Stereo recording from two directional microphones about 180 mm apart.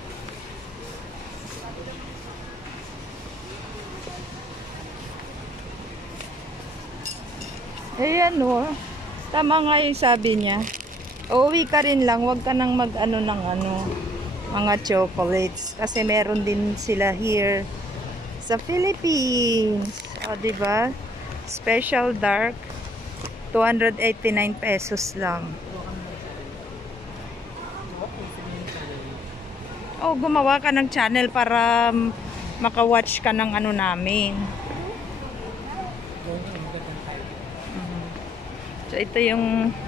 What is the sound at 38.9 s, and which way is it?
Speech, 5° left (ahead or behind).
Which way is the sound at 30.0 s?
Centre (ahead or behind).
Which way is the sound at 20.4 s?
15° right (ahead or behind).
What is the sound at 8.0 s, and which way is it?
A woman's voice, 15° right (ahead or behind).